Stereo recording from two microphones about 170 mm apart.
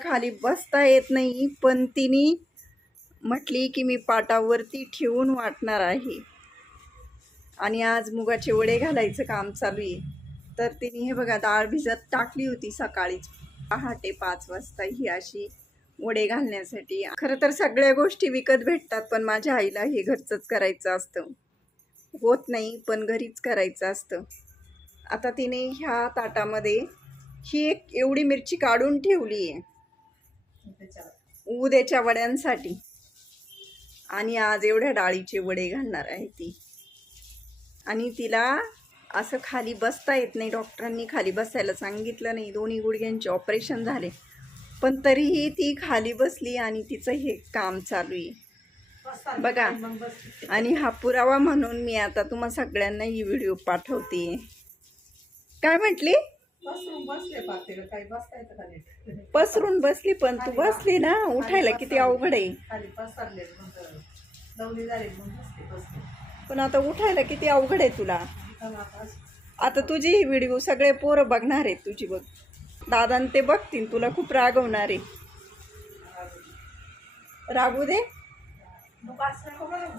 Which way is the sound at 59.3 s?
10° right (ahead or behind).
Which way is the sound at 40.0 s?
Centre (ahead or behind).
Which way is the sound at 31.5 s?
Centre (ahead or behind).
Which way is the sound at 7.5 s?
Centre (ahead or behind).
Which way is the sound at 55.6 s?
Centre (ahead or behind).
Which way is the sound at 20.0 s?
Centre (ahead or behind).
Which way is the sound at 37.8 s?
Centre (ahead or behind).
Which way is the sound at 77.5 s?
15° right (ahead or behind).